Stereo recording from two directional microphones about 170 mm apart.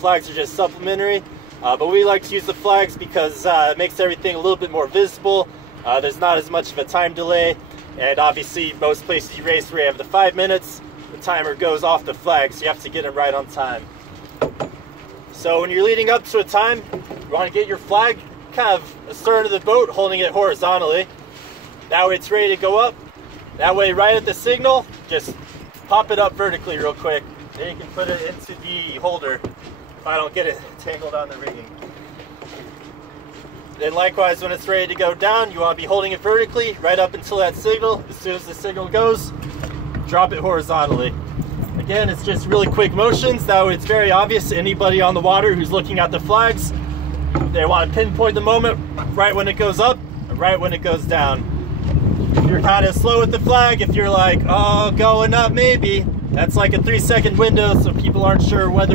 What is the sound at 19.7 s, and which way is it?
Speech, 20° right (ahead or behind).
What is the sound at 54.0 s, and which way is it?
Speech, 20° right (ahead or behind).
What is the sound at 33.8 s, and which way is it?
Speech, 30° right (ahead or behind).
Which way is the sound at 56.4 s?
25° right (ahead or behind).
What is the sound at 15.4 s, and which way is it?
Speech, 20° right (ahead or behind).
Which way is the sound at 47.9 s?
25° right (ahead or behind).